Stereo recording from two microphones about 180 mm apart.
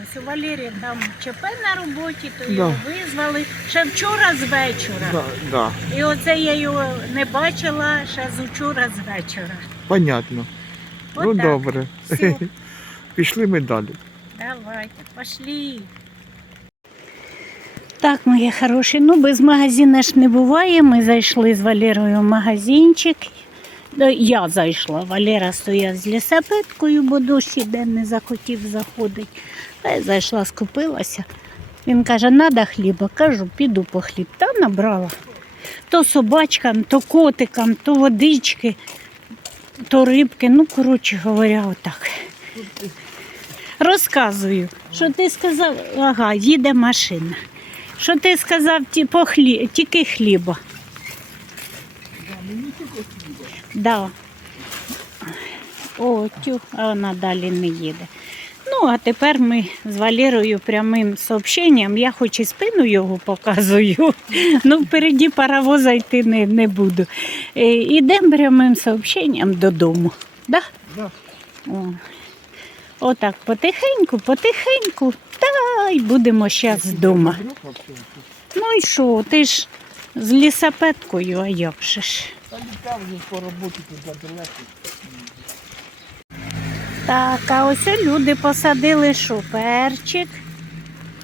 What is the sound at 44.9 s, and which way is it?
Speech, 25° left (ahead or behind).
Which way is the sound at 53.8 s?
Centre (ahead or behind).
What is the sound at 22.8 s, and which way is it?
Speech, 5° right (ahead or behind).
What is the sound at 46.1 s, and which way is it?
Speech, centre (ahead or behind).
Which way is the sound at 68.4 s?
5° right (ahead or behind).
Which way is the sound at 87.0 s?
10° right (ahead or behind).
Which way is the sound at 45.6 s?
20° left (ahead or behind).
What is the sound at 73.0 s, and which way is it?
Speech, 5° right (ahead or behind).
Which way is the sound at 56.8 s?
5° left (ahead or behind).